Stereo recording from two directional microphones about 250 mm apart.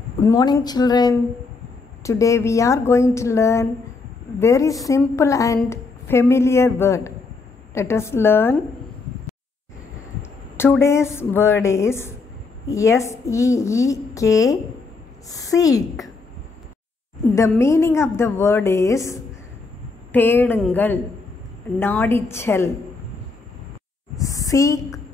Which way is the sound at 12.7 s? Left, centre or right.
Centre.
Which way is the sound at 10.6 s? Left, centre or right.
Centre.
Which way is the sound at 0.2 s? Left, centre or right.
Centre.